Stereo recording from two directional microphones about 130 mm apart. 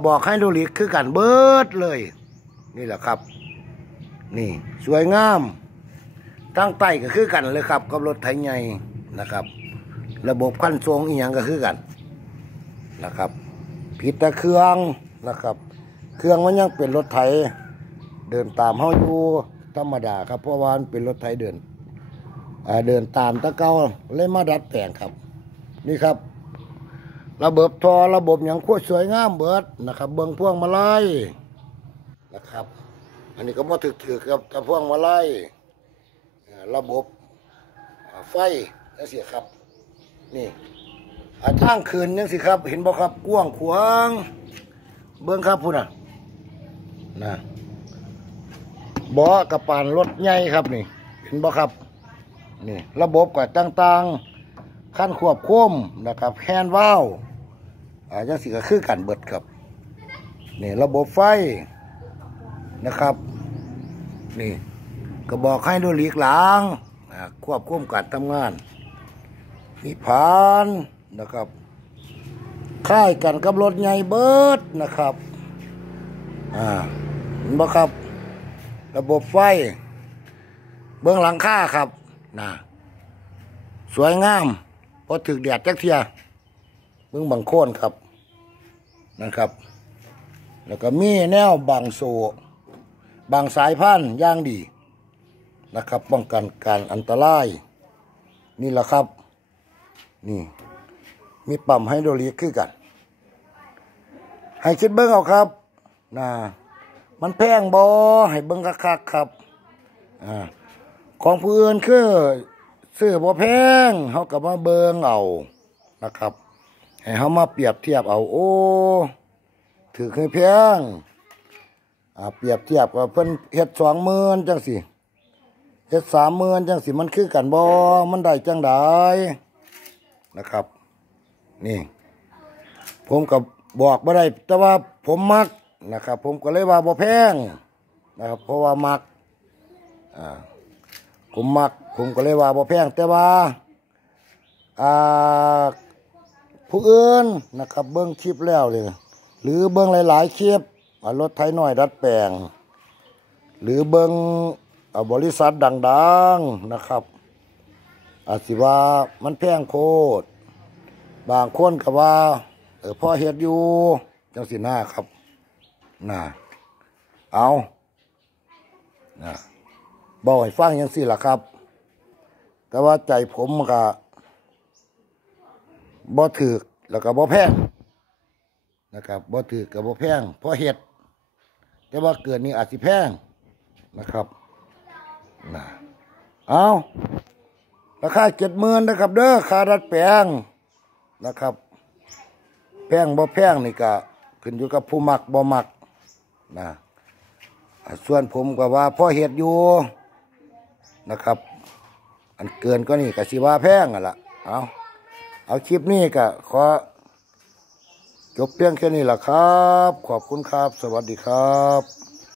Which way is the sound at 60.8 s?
25° right (ahead or behind).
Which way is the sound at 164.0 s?
15° right (ahead or behind).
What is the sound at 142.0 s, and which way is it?
Speech, 20° right (ahead or behind).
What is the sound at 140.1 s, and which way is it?
Speech, 15° right (ahead or behind).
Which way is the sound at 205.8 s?
15° right (ahead or behind).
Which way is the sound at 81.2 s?
Centre (ahead or behind).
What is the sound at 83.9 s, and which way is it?
A man's voice, 5° left (ahead or behind).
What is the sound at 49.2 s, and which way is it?
Speech, 30° right (ahead or behind).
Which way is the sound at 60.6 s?
5° right (ahead or behind).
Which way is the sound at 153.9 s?
55° right (ahead or behind).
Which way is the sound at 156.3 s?
30° right (ahead or behind).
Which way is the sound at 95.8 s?
40° right (ahead or behind).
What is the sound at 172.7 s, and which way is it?
A man's voice, 15° right (ahead or behind).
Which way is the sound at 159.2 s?
25° right (ahead or behind).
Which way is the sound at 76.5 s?
30° right (ahead or behind).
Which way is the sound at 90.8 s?
45° right (ahead or behind).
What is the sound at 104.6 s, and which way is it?
Speech, 25° right (ahead or behind).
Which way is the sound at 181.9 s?
45° right (ahead or behind).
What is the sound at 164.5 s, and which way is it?
Speech, 30° right (ahead or behind).